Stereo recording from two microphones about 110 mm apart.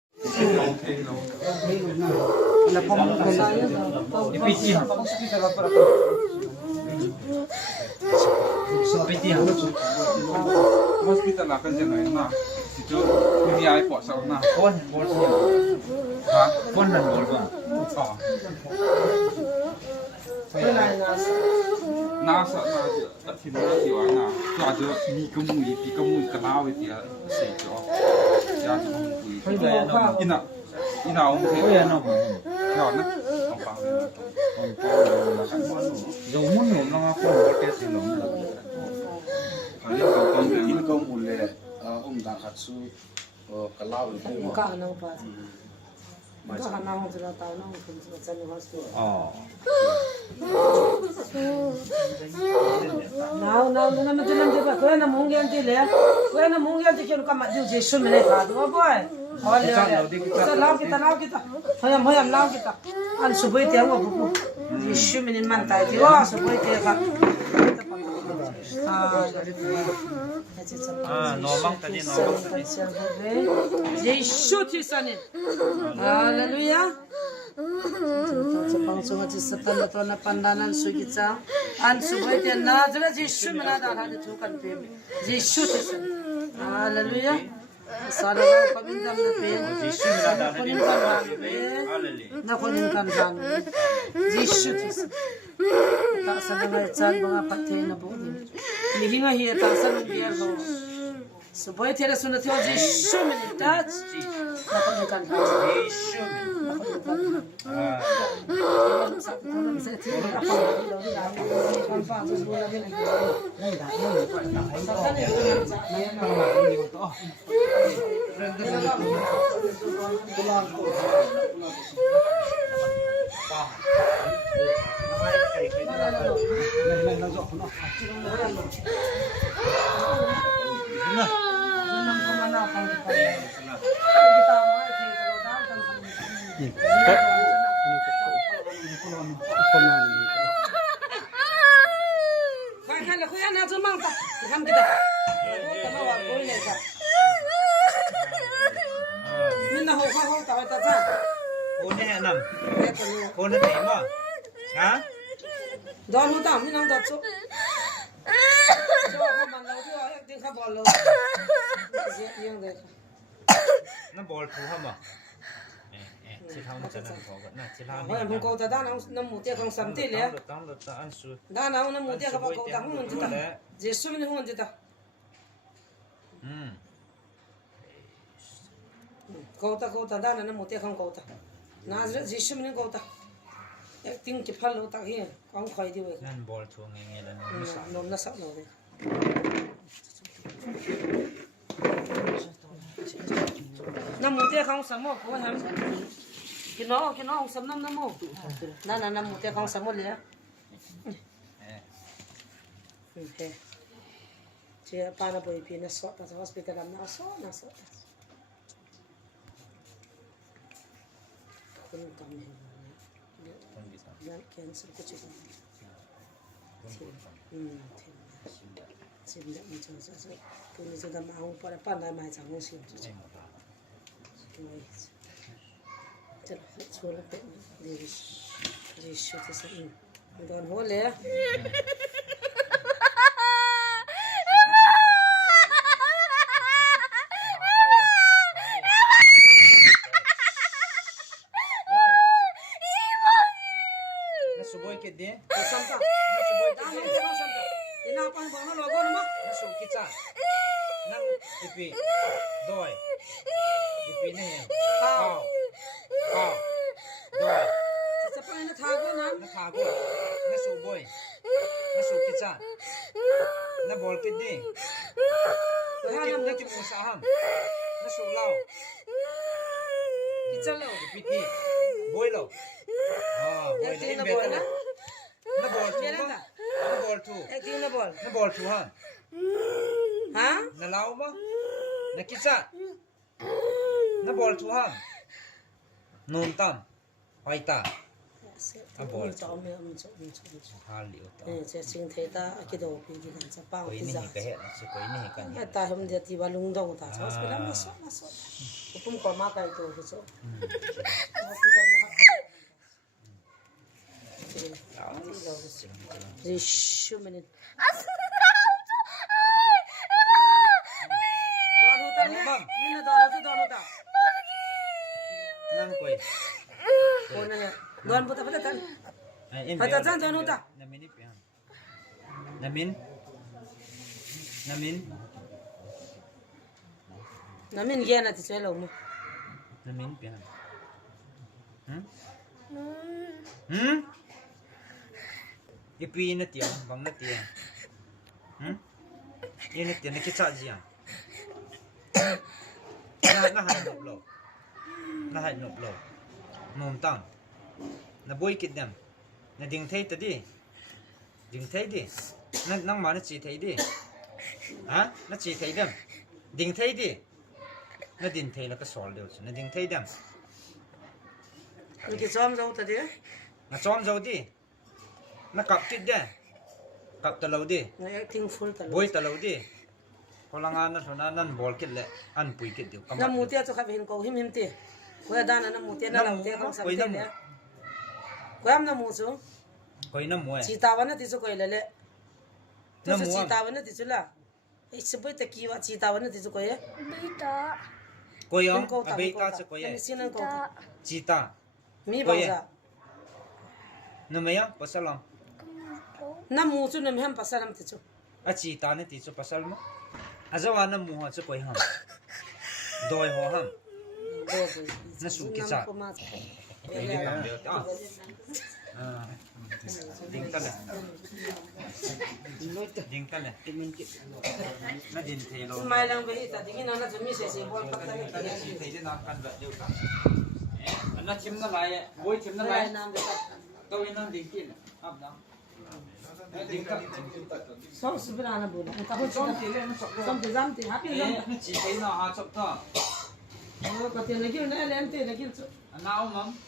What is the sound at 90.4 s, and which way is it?
Speech, 20° left (ahead or behind).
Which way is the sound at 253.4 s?
40° left (ahead or behind).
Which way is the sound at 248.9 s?
30° left (ahead or behind).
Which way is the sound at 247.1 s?
35° left (ahead or behind).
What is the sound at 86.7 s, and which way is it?
A woman's voice, 30° left (ahead or behind).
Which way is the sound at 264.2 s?
30° left (ahead or behind).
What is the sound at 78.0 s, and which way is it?
A woman's voice, 20° left (ahead or behind).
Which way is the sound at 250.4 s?
35° left (ahead or behind).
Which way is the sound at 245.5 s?
25° left (ahead or behind).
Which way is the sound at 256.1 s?
35° left (ahead or behind).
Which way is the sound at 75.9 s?
35° left (ahead or behind).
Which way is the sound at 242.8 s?
30° left (ahead or behind).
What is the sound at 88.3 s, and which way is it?
Speech, 5° left (ahead or behind).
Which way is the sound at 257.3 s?
35° left (ahead or behind).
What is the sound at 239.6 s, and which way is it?
Screaming, 30° left (ahead or behind).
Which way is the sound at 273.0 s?
25° left (ahead or behind).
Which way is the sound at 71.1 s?
Centre (ahead or behind).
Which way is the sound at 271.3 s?
25° left (ahead or behind).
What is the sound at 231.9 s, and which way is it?
Giggle, 40° left (ahead or behind).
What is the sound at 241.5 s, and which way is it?
Fowl, 35° left (ahead or behind).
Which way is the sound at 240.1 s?
15° left (ahead or behind).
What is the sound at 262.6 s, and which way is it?
Whimper, 30° left (ahead or behind).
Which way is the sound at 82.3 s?
25° left (ahead or behind).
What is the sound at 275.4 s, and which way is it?
Baby cry, 40° left (ahead or behind).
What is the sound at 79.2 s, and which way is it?
Speech, 50° left (ahead or behind).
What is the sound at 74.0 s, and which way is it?
A woman's voice, 35° left (ahead or behind).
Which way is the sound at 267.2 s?
25° left (ahead or behind).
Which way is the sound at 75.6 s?
20° left (ahead or behind).